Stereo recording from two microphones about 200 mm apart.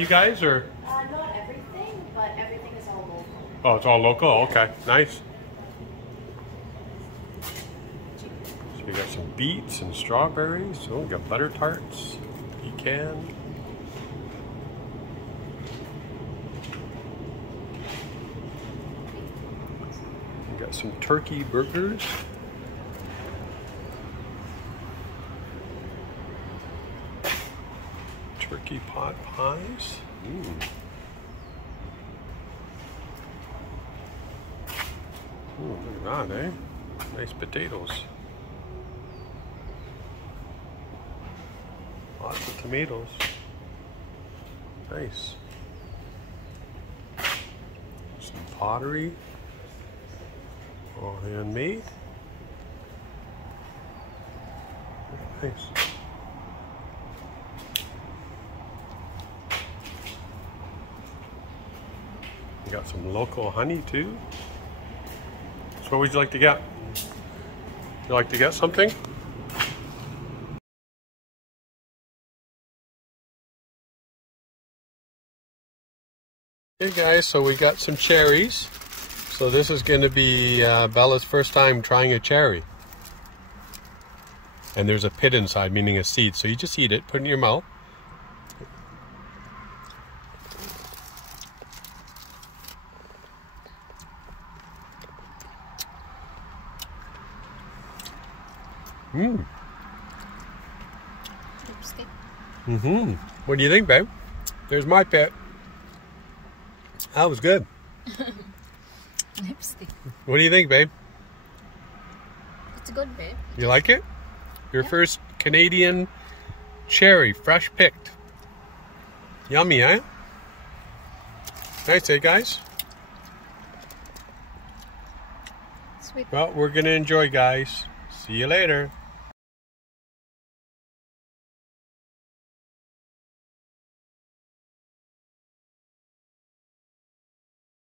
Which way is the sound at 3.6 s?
40° left (ahead or behind).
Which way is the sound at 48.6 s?
25° left (ahead or behind).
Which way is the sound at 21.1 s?
25° left (ahead or behind).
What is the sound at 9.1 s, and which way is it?
Speech, 35° left (ahead or behind).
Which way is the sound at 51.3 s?
25° left (ahead or behind).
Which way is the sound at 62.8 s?
30° left (ahead or behind).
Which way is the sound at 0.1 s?
35° left (ahead or behind).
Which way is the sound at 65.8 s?
35° left (ahead or behind).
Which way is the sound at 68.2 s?
25° left (ahead or behind).